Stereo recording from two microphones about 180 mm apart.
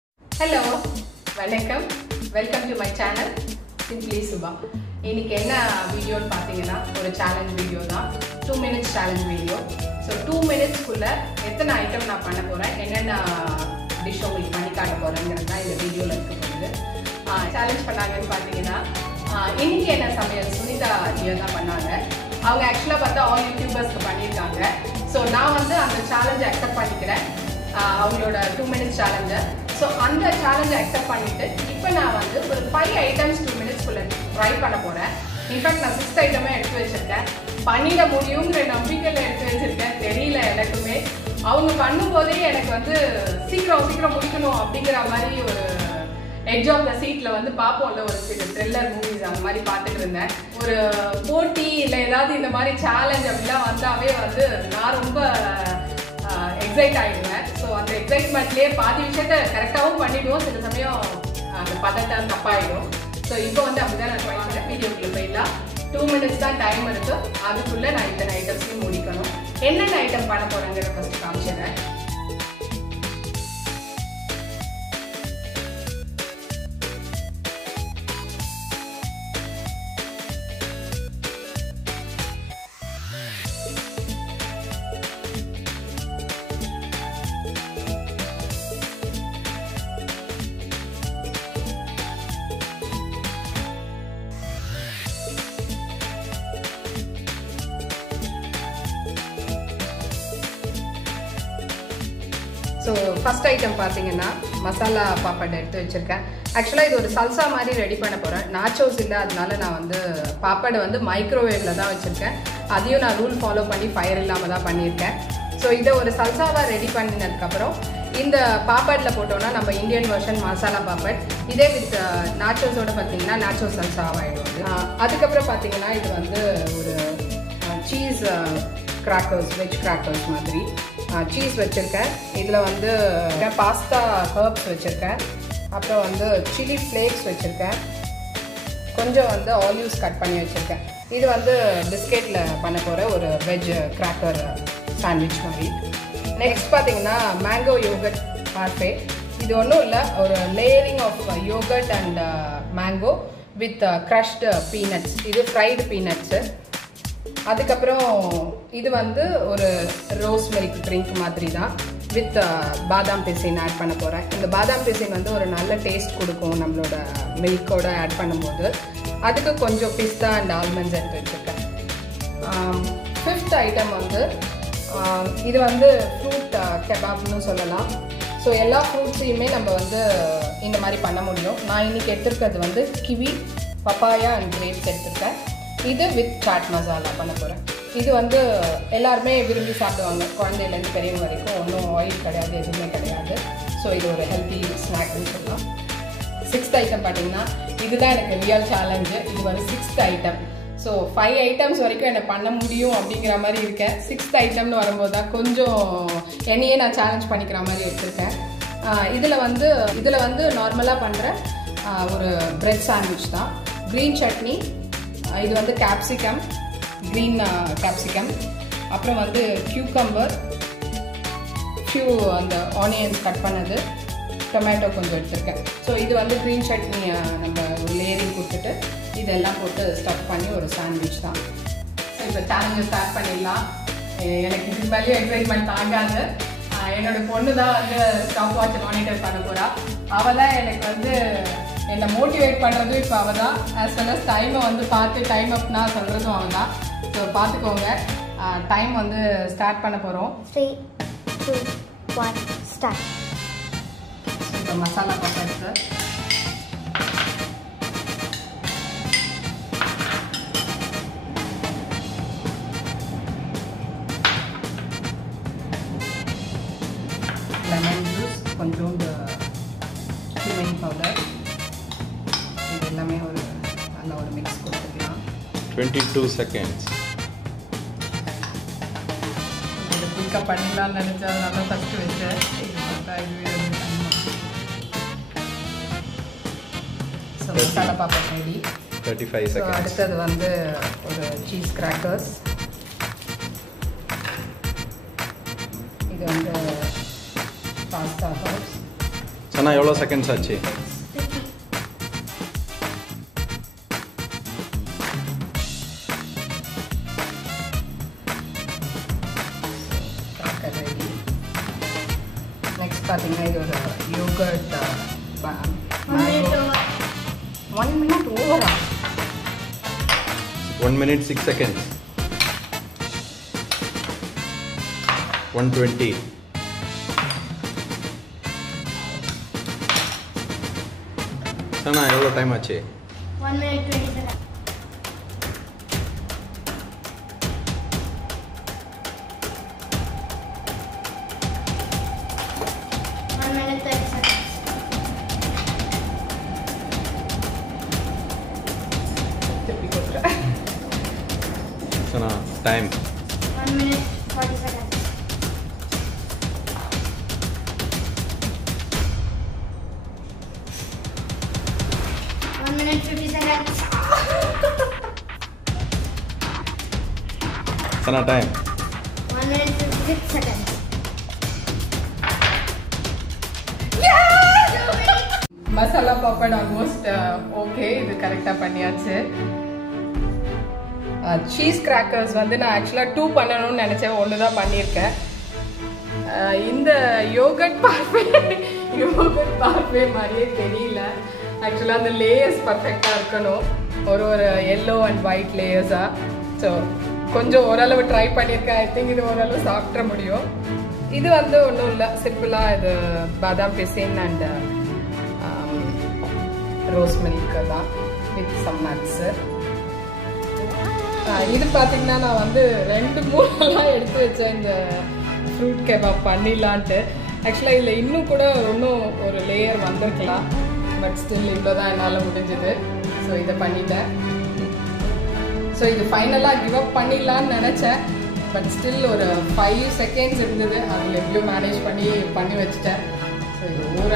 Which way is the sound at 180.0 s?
Centre (ahead or behind).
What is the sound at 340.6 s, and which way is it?
Music, centre (ahead or behind).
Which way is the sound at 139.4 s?
15° right (ahead or behind).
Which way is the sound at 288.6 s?
5° right (ahead or behind).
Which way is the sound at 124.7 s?
Centre (ahead or behind).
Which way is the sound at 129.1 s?
10° right (ahead or behind).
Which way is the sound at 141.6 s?
Centre (ahead or behind).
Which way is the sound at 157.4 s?
Centre (ahead or behind).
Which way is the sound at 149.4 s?
Centre (ahead or behind).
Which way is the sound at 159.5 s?
Centre (ahead or behind).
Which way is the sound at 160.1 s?
Centre (ahead or behind).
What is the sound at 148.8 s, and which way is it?
Music, 10° right (ahead or behind).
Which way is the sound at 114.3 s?
Centre (ahead or behind).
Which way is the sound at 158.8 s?
10° right (ahead or behind).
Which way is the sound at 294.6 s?
Centre (ahead or behind).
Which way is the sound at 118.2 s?
Centre (ahead or behind).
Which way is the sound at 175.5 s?
15° right (ahead or behind).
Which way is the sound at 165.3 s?
15° right (ahead or behind).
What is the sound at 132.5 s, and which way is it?
Speech, 10° right (ahead or behind).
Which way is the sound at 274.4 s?
Centre (ahead or behind).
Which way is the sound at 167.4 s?
Centre (ahead or behind).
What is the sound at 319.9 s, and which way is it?
Music, centre (ahead or behind).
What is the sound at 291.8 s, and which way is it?
Music, 5° right (ahead or behind).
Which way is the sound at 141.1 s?
15° right (ahead or behind).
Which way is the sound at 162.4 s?
15° right (ahead or behind).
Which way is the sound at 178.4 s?
25° right (ahead or behind).